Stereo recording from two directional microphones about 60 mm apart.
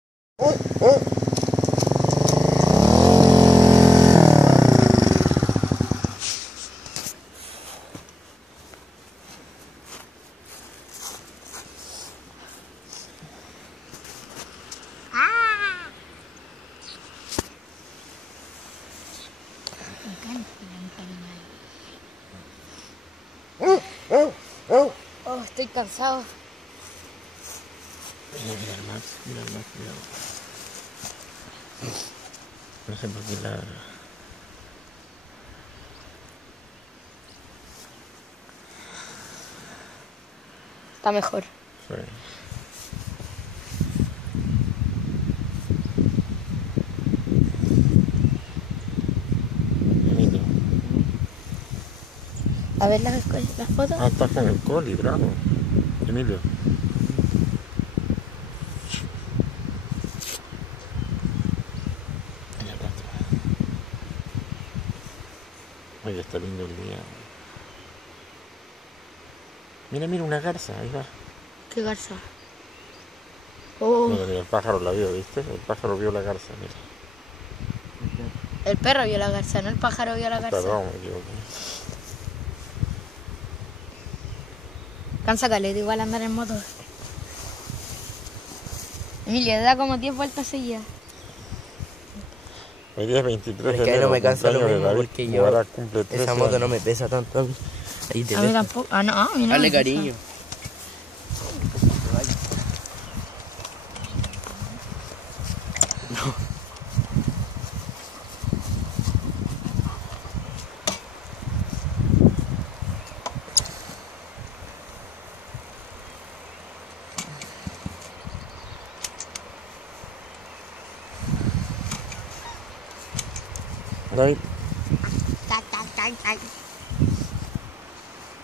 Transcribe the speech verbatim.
Oh, estoy cansado. Mira, mirar más, mirar más, mirar más. No sé por qué la... Está mejor. Sí. A ver las, las fotos. Ah, estás con el coli, bravo. Emilio. Oye, está lindo el día. Mira, mira, una garza, ahí va. ¿Qué garza? Oh. Mira, mira, el pájaro la vio, ¿viste? El pájaro vio la garza, mira. El perro vio la garza, no el pájaro vio la garza. Perdón, me equivoqué. Cansa caleta igual andar en moto. Emilio, da como diez vueltas seguidas. Hoy día es veintitrés de enero. Es que no me cansa lo mismo porque yo... Esa moto no me pesa tanto a mí. Ahí te a mí tampoco. Ah, no, a mí no. Dale cariño. No. David.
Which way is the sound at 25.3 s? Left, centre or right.
Right.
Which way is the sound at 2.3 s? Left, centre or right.
Right.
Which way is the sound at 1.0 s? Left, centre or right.
Right.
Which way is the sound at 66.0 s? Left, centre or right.
Centre.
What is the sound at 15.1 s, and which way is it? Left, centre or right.
Babbling, centre.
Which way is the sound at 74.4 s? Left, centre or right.
Centre.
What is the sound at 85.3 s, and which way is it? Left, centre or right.
Speech, centre.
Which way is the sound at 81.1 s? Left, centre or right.
Centre.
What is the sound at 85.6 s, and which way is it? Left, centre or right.
Speech, centre.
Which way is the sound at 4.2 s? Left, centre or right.
Right.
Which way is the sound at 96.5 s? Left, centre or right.
Right.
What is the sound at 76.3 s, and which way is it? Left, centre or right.
Speech, centre.